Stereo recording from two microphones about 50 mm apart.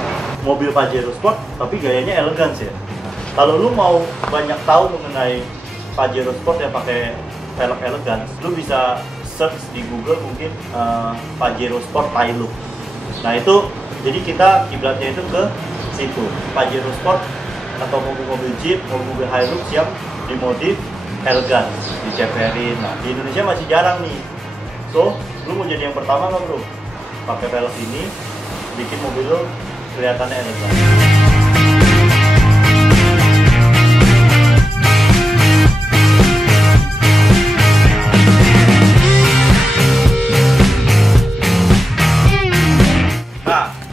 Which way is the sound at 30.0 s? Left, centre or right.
Centre.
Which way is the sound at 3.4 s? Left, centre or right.
Centre.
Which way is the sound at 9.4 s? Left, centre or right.
Right.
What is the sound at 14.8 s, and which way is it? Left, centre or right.
Speech, centre.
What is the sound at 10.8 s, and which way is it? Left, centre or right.
Speech, centre.